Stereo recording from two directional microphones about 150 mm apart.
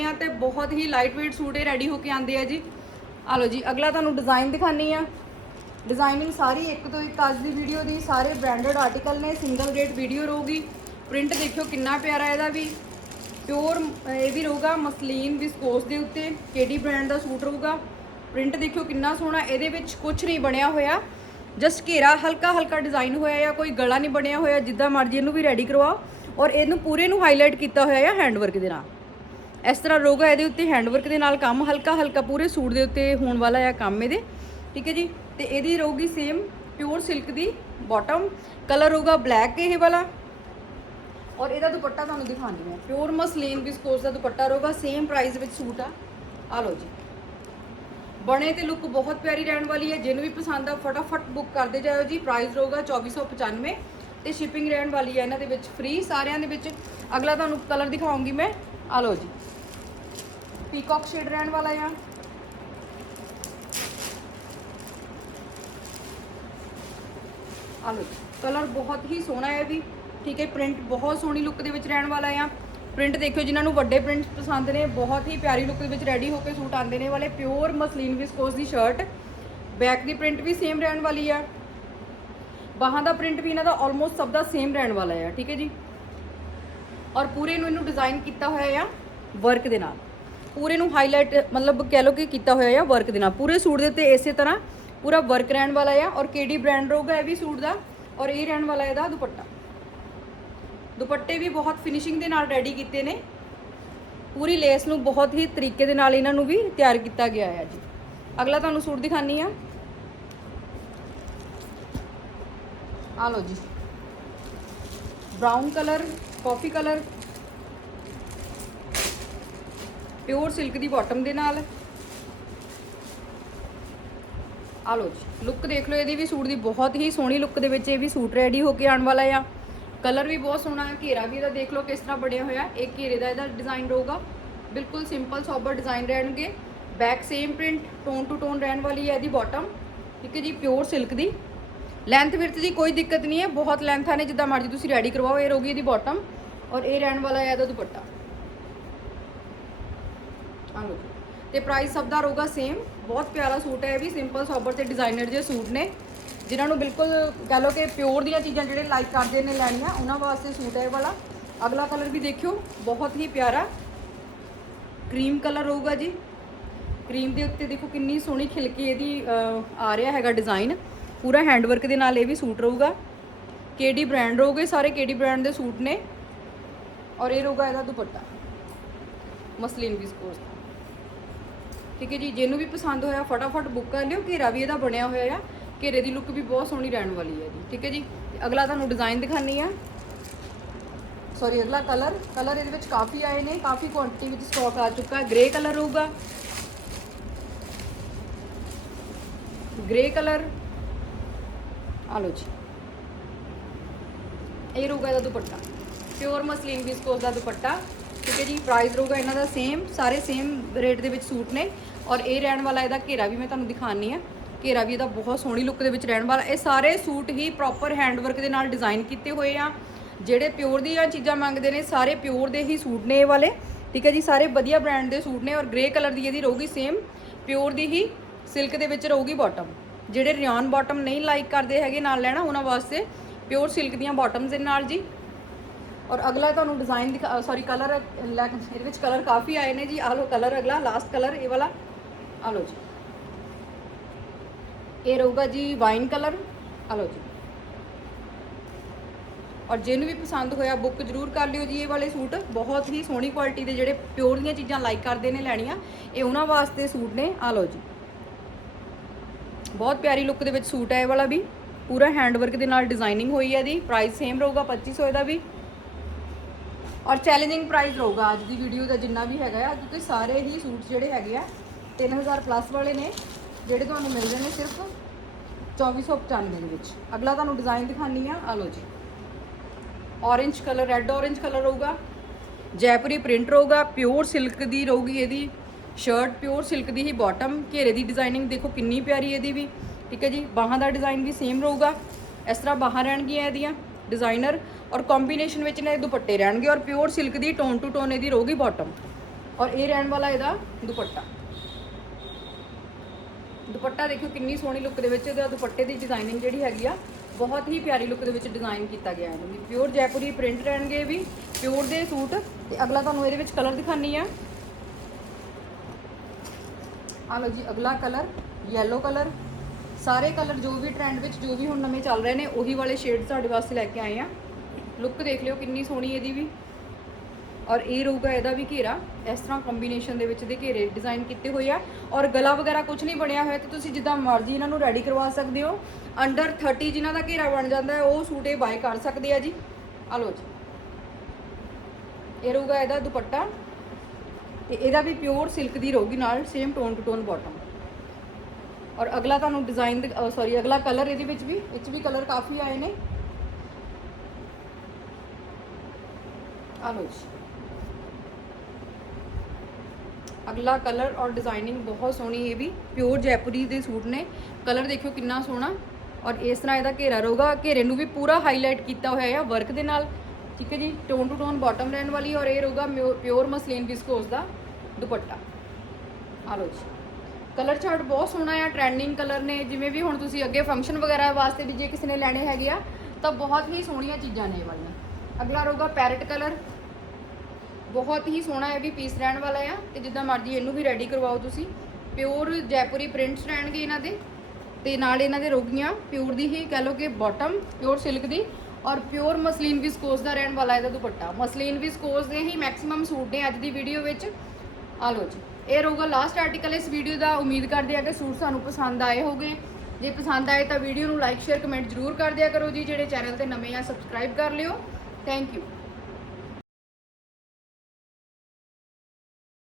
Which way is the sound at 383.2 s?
Centre (ahead or behind).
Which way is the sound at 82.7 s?
10° left (ahead or behind).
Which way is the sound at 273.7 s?
30° right (ahead or behind).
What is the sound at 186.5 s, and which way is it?
A woman's voice, 10° left (ahead or behind).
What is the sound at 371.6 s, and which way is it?
A woman's voice, 5° left (ahead or behind).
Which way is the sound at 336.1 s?
Centre (ahead or behind).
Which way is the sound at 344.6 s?
10° right (ahead or behind).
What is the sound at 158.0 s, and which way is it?
A woman's voice, centre (ahead or behind).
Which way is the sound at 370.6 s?
15° right (ahead or behind).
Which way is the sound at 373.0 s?
5° left (ahead or behind).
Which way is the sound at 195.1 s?
Centre (ahead or behind).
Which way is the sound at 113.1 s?
25° right (ahead or behind).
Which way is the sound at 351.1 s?
15° right (ahead or behind).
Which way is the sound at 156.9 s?
25° left (ahead or behind).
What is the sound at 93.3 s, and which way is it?
A woman's voice, 5° left (ahead or behind).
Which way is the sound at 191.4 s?
20° right (ahead or behind).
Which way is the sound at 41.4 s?
15° right (ahead or behind).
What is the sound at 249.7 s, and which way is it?
A woman's voice, centre (ahead or behind).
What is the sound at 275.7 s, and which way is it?
A woman's voice, 30° right (ahead or behind).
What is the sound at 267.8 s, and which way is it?
A woman's voice, 20° right (ahead or behind).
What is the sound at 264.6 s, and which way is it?
A woman's voice, 15° left (ahead or behind).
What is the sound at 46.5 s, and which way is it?
A woman's voice, 5° right (ahead or behind).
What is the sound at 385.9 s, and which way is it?
A woman's voice, 5° right (ahead or behind).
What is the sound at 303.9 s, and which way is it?
A woman's voice, 5° left (ahead or behind).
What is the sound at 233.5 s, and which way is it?
A woman's voice, 5° left (ahead or behind).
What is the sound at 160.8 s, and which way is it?
Speech, 25° right (ahead or behind).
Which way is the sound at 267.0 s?
15° left (ahead or behind).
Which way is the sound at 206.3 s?
5° left (ahead or behind).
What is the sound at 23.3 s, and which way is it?
A woman's voice, centre (ahead or behind).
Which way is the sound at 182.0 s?
5° left (ahead or behind).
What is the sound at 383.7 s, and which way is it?
A woman's voice, 20° right (ahead or behind).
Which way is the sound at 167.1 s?
5° left (ahead or behind).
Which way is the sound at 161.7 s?
15° right (ahead or behind).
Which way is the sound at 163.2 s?
5° left (ahead or behind).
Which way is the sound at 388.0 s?
Centre (ahead or behind).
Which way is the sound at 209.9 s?
Centre (ahead or behind).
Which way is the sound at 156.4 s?
5° left (ahead or behind).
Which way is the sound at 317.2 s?
20° right (ahead or behind).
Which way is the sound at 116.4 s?
Centre (ahead or behind).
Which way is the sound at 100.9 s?
5° left (ahead or behind).